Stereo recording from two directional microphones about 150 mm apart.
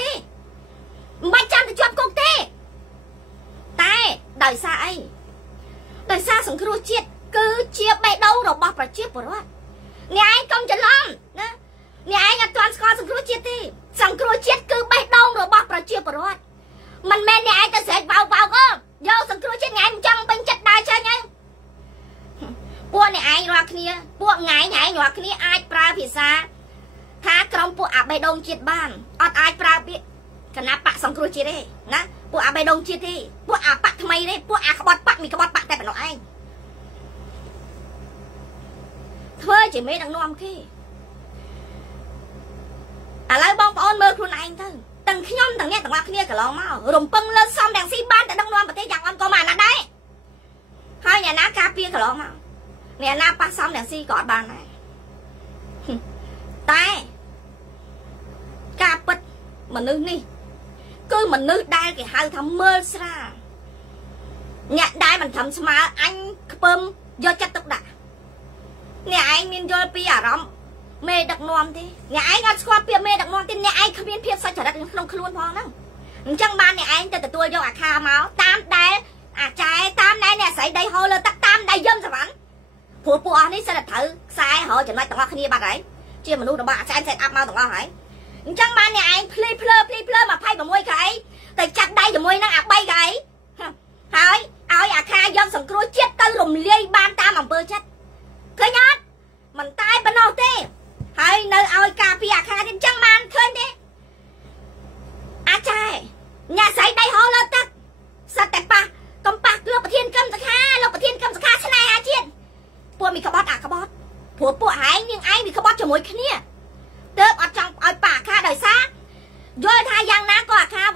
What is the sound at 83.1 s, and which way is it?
A woman's voice, centre (ahead or behind).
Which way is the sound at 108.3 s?
Centre (ahead or behind).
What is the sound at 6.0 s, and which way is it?
A woman's voice, centre (ahead or behind).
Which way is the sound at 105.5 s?
Centre (ahead or behind).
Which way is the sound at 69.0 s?
5° left (ahead or behind).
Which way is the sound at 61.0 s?
5° left (ahead or behind).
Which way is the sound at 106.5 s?
5° left (ahead or behind).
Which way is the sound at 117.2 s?
5° left (ahead or behind).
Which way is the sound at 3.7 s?
5° left (ahead or behind).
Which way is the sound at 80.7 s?
5° left (ahead or behind).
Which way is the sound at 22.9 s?
10° left (ahead or behind).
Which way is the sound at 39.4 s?
5° left (ahead or behind).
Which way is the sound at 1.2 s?
Centre (ahead or behind).